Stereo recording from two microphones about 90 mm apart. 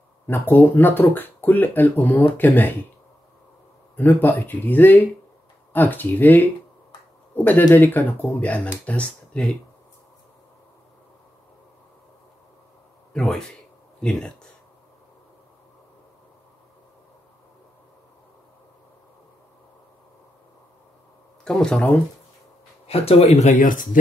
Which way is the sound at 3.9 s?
20° left (ahead or behind).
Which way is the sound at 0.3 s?
20° left (ahead or behind).